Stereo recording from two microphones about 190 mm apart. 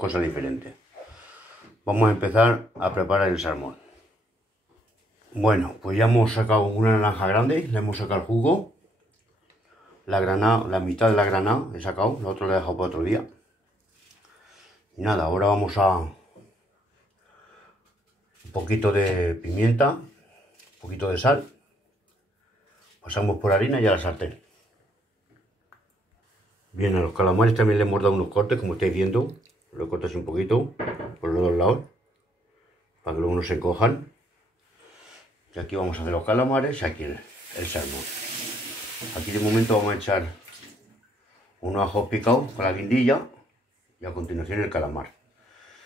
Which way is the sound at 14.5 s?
Centre (ahead or behind).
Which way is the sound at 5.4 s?
Centre (ahead or behind).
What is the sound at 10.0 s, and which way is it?
Speech, centre (ahead or behind).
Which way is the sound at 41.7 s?
5° left (ahead or behind).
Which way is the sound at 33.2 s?
5° right (ahead or behind).